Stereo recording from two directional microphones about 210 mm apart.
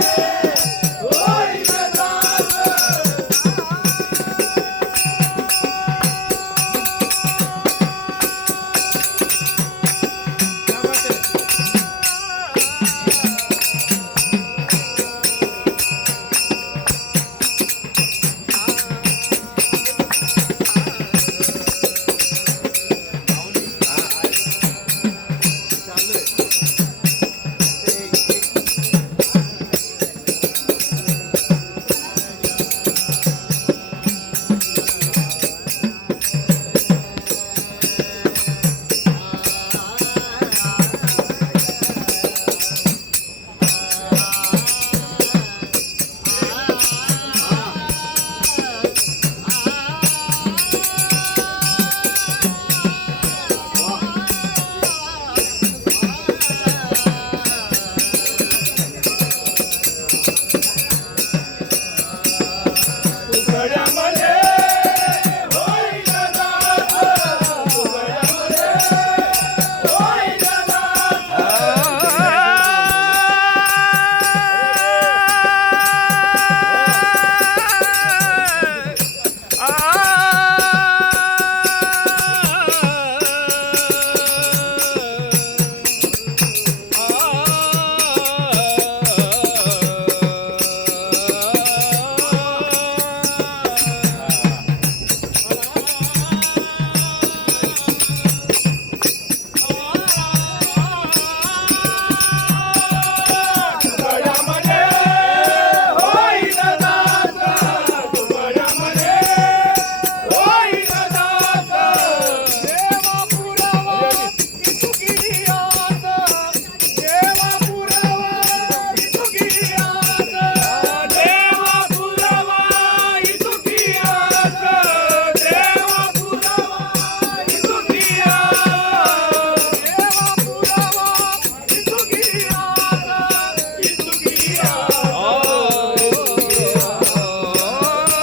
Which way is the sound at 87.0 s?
40° right (ahead or behind).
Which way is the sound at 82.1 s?
25° right (ahead or behind).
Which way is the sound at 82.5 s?
45° right (ahead or behind).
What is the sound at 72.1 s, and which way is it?
Music, 5° left (ahead or behind).